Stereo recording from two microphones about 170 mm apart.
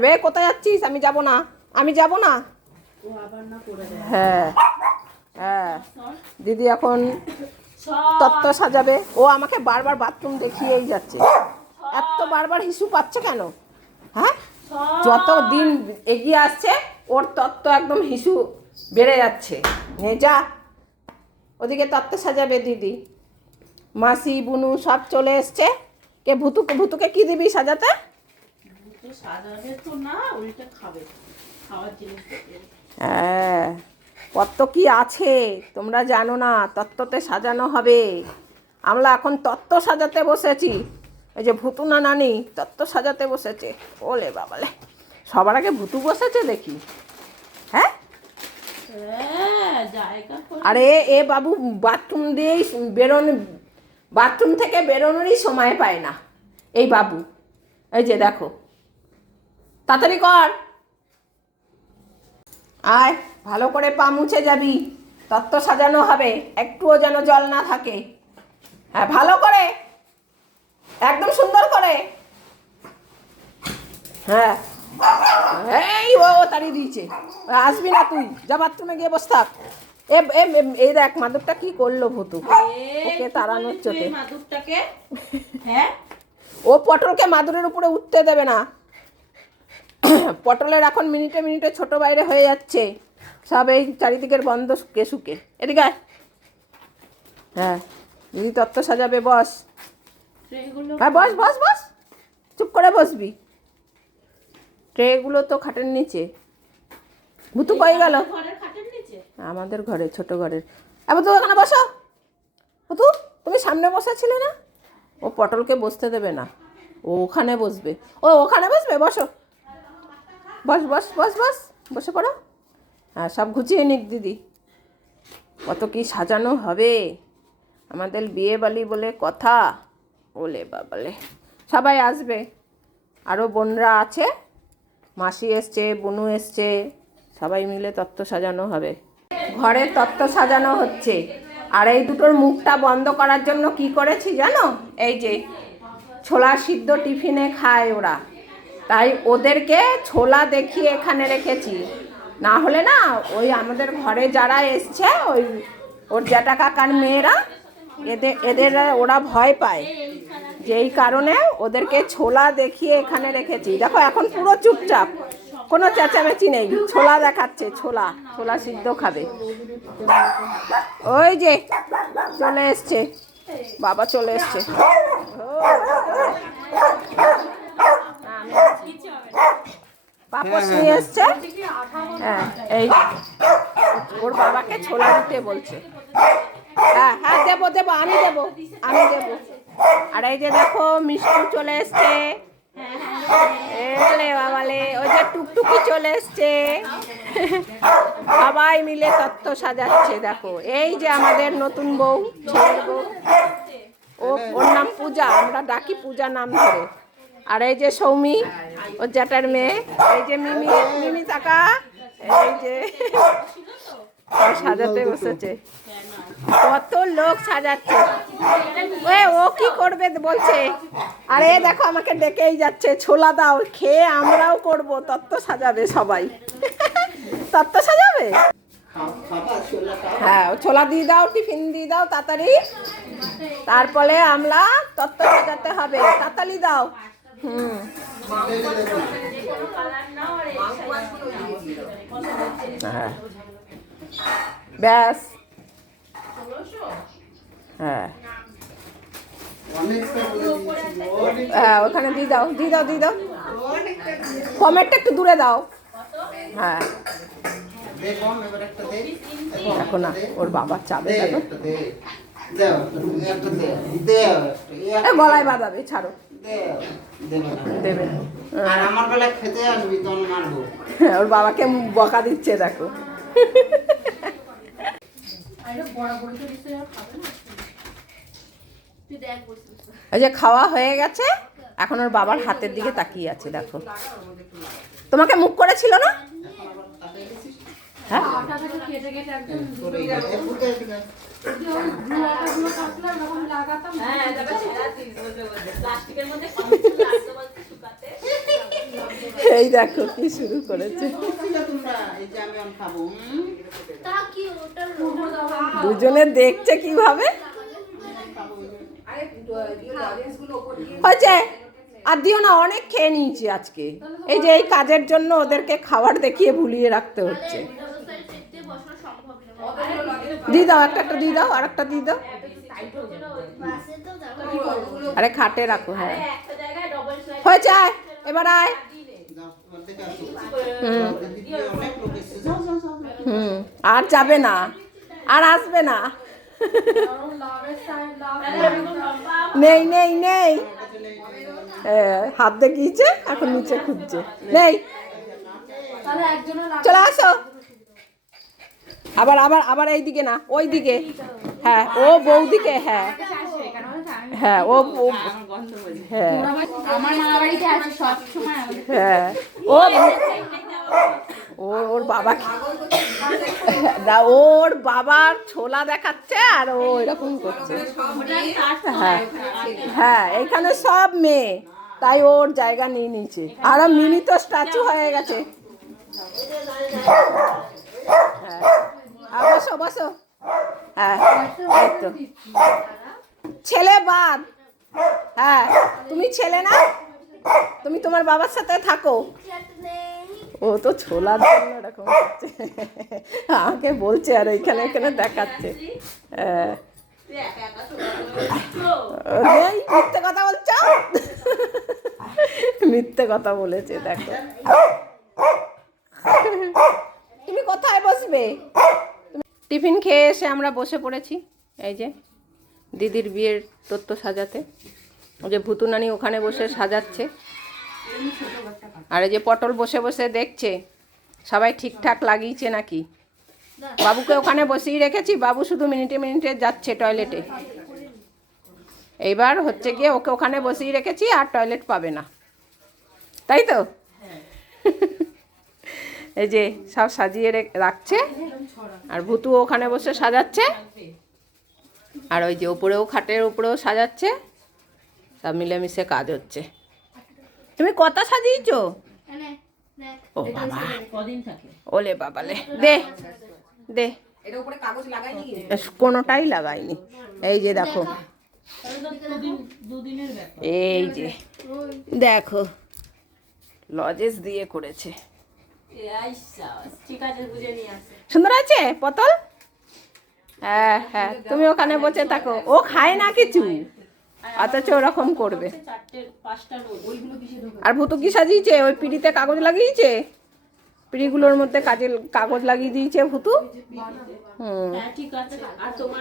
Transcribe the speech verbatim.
বে কোথায় যাচ্ছিস? আমি যাব না, আমি যাব না। হ্যাঁ হ্যাঁ, দিদি এখন তত্ত্ব সাজাবে। ও আমাকে বারবার বাথরুম দেখিয়েই যাচ্ছে। এত বারবার হিসু পাচ্ছে কেন? হ্যাঁ, যত দিন এগিয়ে আসছে ওর তত্ত্ব একদম হিসু বেড়ে যাচ্ছে। নে যা, ওদিকে তত্ত্ব সাজাবে দিদি। মাসি বুনু সব চলে এসছে। কে ভুতুকে ভুতুকে কি দিবি সাজাতে? সাজাবে তো না, ওইটা খাবে, খাওয়ার জিনিস। হ্যাঁ, তত্ত্ব কি আছে তোমরা জানো না, তত্ত্বতে সাজানো হবে। আমরা এখন তত্ত্ব সাজাতে বসেছি। এই যে ভুতু না নানি তত্ত্ব সাজাতে বসেছে। ওলে বাবালে, সবার আগে ভুতু বসেছে দেখি। হ্যাঁ, আরে এ বাবু বাথরুম দিয়েই বেরোনো, বাথরুম থেকে বেরোনোরই সময় পায় না এই বাবু। এই যে দেখো, তাড়াতাড়ি কর, আয় ভালো করে পা মুছে যাবি। তত্ত্ব সাজানো হবে, একটুও যেন জল না থাকে। হ্যাঁ, ভালো করে, একদম সুন্দর করে। হ্যাঁ, এই ও তাড়িয়ে দিয়েছে, আসবি না তুই, যা বাথরুমে গিয়ে বস থাক। এ এই দেখ মাদুরটা কি করলো ভুতু, ওকে তাড়ানোর চোটে। মাদুরটাকে হ্যাঁ, ও পটলকে মাদুরের উপরে উঠতে দেবে না। পটলের এখন মিনিটে মিনিটে ছোট বাইরে হয়ে যাচ্ছে সব, এই চারিদিকের বন্ধ শুকে শুকে। এদিকে হ্যাঁ, দিদি তত্ত্ব সাজাবে, বস। হ্যাঁ বস বস বস, চুপ করে বসবি। ট্রেগুলো তো খাটের নিচে। ভুতু কই গেল? আমাদের ঘরে, ছোট ঘরের। এবার তো এখানে বসো। ভুতু তুমি সামনে বসেছিলে না? ও পটলকে বসতে দেবে না, ও ওখানে বসবে। ও ওখানে বসবে, বসো, বস বস বস বস, বসে পড়ো। হ্যাঁ, সব গুছিয়ে নিক দিদি। কত কি সাজানো হবে আমাদের বিয়ে বাড়ি বলে কথা। ওলে বাবালে, সবাই আসবে, আরও বোনরা আছে, মাসি এসছে, বুনু এসছে, সবাই মিলে তত্ত্ব সাজানো হবে। ঘরে তত্ত্ব সাজানো হচ্ছে। আর এই দুটোর মুখটা বন্ধ করার জন্য কি করেছি জানো? এই যে ছোলা সিদ্ধ টিফিনে খায় ওরা, তাই ওদেরকে ছোলা দেখিয়ে এখানে রেখেছি। না হলে না ওই আমাদের ঘরে যারা এসছে, ওই ওর জ্যাঠা কাকার মেয়েরা, এদের এদের ওরা ভয় পায়, যেই কারণে ওদেরকে ছোলা দেখিয়ে এখানে রেখেছি। দেখো এখন পুরো চুপচাপ, কোনো চেঁচামেচি নেই। ছোলা দেখাচ্ছে, ছোলা ছোলা সিদ্ধ খাবে। ওই যে চলে এসছে বাবা, চলে এসছে। পাপস নিয়ে এসছে। হ্যাঁ, এই ওর বাবাকে ছোলা দিতে বলছে। হ্যাঁ হ্যাঁ, দেবো দেবো, আমি দেবো আমি দেবো। আর এই যে দেখো মিষ্টি চলে এসছে। এলে বাবালে, ওই যে টুকটুকি চলে এসছে। সবাই মিলে তত্ত্ব সাজাচ্ছে। দেখো এই যে আমাদের নতুন বউ, ছেলের বউ, ও ওর নাম পূজা, আমরা ডাকি পূজা নাম ধরে। আর এই যে সৌমি, ওর জ্যাঠার মেয়ে। এই যে মিমি, মিমি টাকা, এই যে সাজাতে বসেছে। কত লোক সাজাচ্ছে। ও কি করবে বলছে। আরে দেখো আমাকে ডেকেই যাচ্ছে, ছোলা দাও, খেয়ে আমরাও করব। তত্ত্ব সাজাবে সবাই। তত্ত্ব সাজাবে। হ্যাঁ, ছোলা দিয়ে দাও, টিফিন দিয়ে দাও তাড়াতাড়ি, তারপরে আমরা তত্ত্ব সাজাতে হবে। তাড়াতাড়ি দাও। হুম, হ্যাঁ ব্যাস। হ্যাঁ হ্যাঁ ওখানে দিয়ে দাও দিয়ে দাও দিয়ে দাও কমেন্টটা একটু দূরে দাও। হ্যাঁ দেখো না ওর বাবার চাবে গলায় বাঁধাবে ছাড়ো দেবে আর আমার গলায় খেতে আসবি তখন মারবো। ওর বাবাকে বকা দিচ্ছে দেখো। এই যে খাওয়া হয়ে গেছে এখন ওর বাবার হাতের দিকে তাকিয়ে আছে দেখো। তোমাকে মুখ করেছিল না? হ্যাঁ এই দেখো কি শুরু করেছে দুজনে দেখছে কিভাবে হয়েছে। আর দিও না অনেক খেয়ে নিয়েছি আজকে। এই যে এই কাজের জন্য ওদেরকে খাবার দেখিয়ে ভুলিয়ে রাখতে হচ্ছে। দিয়ে দাও একটা একটা দিয়ে দাও আর একটা দিয়ে দাও। আরে খাটে রাখো। হ্যাঁ হয়েছে আয় এবার আয়। হুম আর যাবে না আর আসবে না। নেই নেই নেই হাত দেখিয়েছে এখন নিচে খুঁজছে নেই। চলে আসো আবার আবার আবার এই দিকে না ওই দিকে। হ্যাঁ ও বৌদিকে হ্যাঁ হ্যাঁ ও হ্যাঁ হ্যাঁ ও ওর বাবা ওর বাবার ছোলা দেখাচ্ছে আর ও এরকম করছে। হ্যাঁ হ্যাঁ এইখানে সব মেয়ে তাই ওর জায়গা নিয়ে নিয়েছে। আর মিনি তো স্ট্যাচু হয়ে গেছে। হ্যাঁ বসো বসো। হ্যাঁ তো ছেলে বাদ। হ্যাঁ তুমি ছেলে না তুমি তোমার বাবার সাথে থাকো। ও তো ছোলার জন্য এরকম করছে আমাকে বলছে আর ওইখানে ওইখানে দেখাচ্ছে। মিথ্যে কথা বলছো মিথ্যে কথা বলেছে দেখো। তুমি কোথায় বসবে? টিফিন খেয়ে এসে আমরা বসে পড়েছি এই যে দিদির বিয়ের তত্ত্ব সাজাতে। ওই যে ভুতু নানি ওখানে বসে সাজাচ্ছে আর এই যে পটল বসে বসে দেখছে সবাই ঠিকঠাক লাগিয়েছে নাকি। বাবুকে ওখানে বসিয়ে রেখেছি, বাবু শুধু মিনিটে মিনিটে যাচ্ছে টয়লেটে। এইবার হচ্ছে গিয়ে ওকে ওখানে বসিয়ে রেখেছি আর টয়লেট পাবে না, তাই তো? এই যে সব সাজিয়ে রাখছে আর ভুতু ওখানে বসে সাজাচ্ছে আর ওই যে উপরেও খাটের উপরেও সাজাচ্ছে, সব মিলেমিশে কাজ হচ্ছে। তুমি কত সাজিয়েছো? ও বাবা, ওলে বাবালে, দে দে, কোনোটাই লাগাইনি। এই যে দেখো, এই যে দেখো লজেস দিয়ে করেছে, সুন্দর আছে পটল। হ্যাঁ হ্যাঁ, তুমি ওখানে বসে থাকো, ও খায় না কিছু অথচ ওরকম করবে। আর ভুতু কি সাজিয়েছে? ওই পিড়িতে কাগজ লাগিয়েছে, পিড়িগুলোর মধ্যে কাজের কাগজ লাগিয়ে দিয়েছে ভুতু। হুম,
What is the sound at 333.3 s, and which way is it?
A woman's voice, 20° left (ahead or behind).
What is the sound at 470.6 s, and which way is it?
A woman's voice, 5° left (ahead or behind).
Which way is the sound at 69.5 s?
15° left (ahead or behind).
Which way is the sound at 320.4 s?
20° left (ahead or behind).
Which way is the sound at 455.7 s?
10° left (ahead or behind).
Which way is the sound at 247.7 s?
15° left (ahead or behind).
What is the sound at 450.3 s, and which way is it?
Speech, 5° left (ahead or behind).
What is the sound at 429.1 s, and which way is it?
Speech, centre (ahead or behind).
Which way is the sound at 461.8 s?
50° left (ahead or behind).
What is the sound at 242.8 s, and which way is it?
Speech, 10° left (ahead or behind).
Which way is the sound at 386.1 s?
20° left (ahead or behind).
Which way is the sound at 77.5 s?
15° left (ahead or behind).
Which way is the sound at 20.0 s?
25° left (ahead or behind).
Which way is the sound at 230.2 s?
20° left (ahead or behind).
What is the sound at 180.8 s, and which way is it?
A woman's voice, 20° left (ahead or behind).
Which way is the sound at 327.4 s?
20° left (ahead or behind).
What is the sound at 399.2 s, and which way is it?
Speech, 15° left (ahead or behind).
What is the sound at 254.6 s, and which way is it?
Speech, 15° left (ahead or behind).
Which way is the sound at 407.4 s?
30° left (ahead or behind).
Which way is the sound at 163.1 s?
25° left (ahead or behind).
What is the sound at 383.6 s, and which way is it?
A woman's voice, 20° left (ahead or behind).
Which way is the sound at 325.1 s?
15° left (ahead or behind).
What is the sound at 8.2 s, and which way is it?
A woman's voice, 20° left (ahead or behind).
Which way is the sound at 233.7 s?
15° left (ahead or behind).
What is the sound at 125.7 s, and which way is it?
A woman's voice, 15° left (ahead or behind).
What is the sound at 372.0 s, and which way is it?
A woman's voice, 20° left (ahead or behind).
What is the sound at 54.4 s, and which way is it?
A woman's voice, 15° left (ahead or behind).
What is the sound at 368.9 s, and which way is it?
Speech, 20° left (ahead or behind).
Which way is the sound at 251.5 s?
20° left (ahead or behind).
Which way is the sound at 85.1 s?
15° left (ahead or behind).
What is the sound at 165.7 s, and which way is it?
A woman's voice, 15° left (ahead or behind).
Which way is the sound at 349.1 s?
30° left (ahead or behind).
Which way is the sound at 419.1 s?
5° left (ahead or behind).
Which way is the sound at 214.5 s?
5° right (ahead or behind).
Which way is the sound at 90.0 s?
20° left (ahead or behind).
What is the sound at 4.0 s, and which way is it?
A woman's voice, 15° left (ahead or behind).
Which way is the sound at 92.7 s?
20° left (ahead or behind).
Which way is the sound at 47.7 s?
15° left (ahead or behind).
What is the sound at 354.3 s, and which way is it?
Speech, 25° left (ahead or behind).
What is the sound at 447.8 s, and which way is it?
A woman's voice, 10° left (ahead or behind).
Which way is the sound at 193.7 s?
5° left (ahead or behind).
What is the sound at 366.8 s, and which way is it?
Speech, 25° left (ahead or behind).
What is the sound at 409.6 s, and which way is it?
Speech, 5° left (ahead or behind).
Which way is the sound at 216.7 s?
5° left (ahead or behind).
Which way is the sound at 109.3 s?
20° left (ahead or behind).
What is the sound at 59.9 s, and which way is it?
A woman's voice, 10° left (ahead or behind).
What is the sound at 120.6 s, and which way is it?
A woman's voice, 15° left (ahead or behind).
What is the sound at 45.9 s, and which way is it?
Speech, centre (ahead or behind).